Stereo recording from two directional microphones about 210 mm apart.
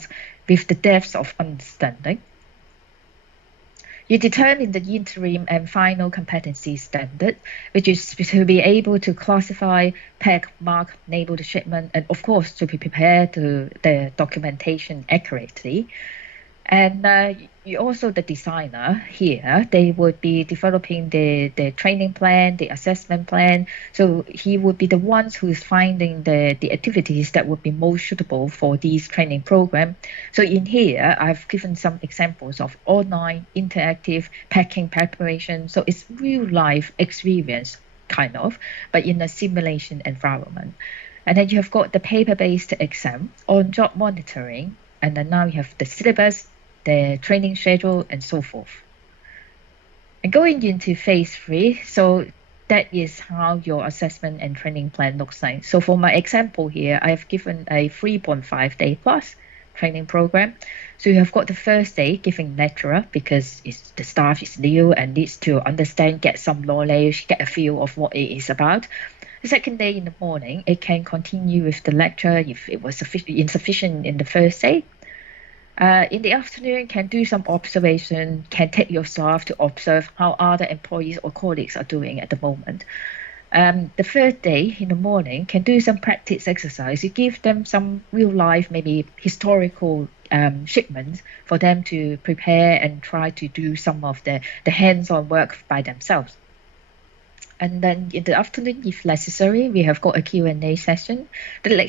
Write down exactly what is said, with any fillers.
with the depth of understanding. You determine the interim and final competency standard, which is to be able to classify, pack, mark, label the shipment, and of course to be prepared to the documentation accurately. And uh, you also, the designer here, they would be developing the, the training plan, the assessment plan. So he would be the ones who is finding the, the activities that would be most suitable for these training program. So in here, I've given some examples of online, interactive, packing preparation. So it's real life experience, kind of, but in a simulation environment. And then you have got the paper-based exam, on-job monitoring, and then now you have the syllabus, the training schedule, and so forth. And going into phase three, so that is how your assessment and training plan looks like. So for my example here, I have given a three point five day plus training program. So you have got the first day giving lecturer, because it's, the staff is new and needs to understand, get some knowledge, get a feel of what it is about. The second day in the morning, it can continue with the lecture if it was insufficient in the first day. Uh, in the afternoon, can do some observation, can take your staff to observe how other employees or colleagues are doing at the moment. Um, the third day in the morning, can do some practice exercise. You give them some real life, maybe historical um, shipments for them to prepare and try to do some of the, the hands-on work by themselves. And then in the afternoon, if necessary, we have got a Q and A session. The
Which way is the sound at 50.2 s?
45° right (ahead or behind).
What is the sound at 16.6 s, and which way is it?
Speech, 45° right (ahead or behind).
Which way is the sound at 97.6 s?
50° right (ahead or behind).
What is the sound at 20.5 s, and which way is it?
Speech, 45° right (ahead or behind).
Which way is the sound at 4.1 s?
45° right (ahead or behind).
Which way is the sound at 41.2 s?
45° right (ahead or behind).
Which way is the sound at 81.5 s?
45° right (ahead or behind).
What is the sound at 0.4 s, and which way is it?
Speech, 45° right (ahead or behind).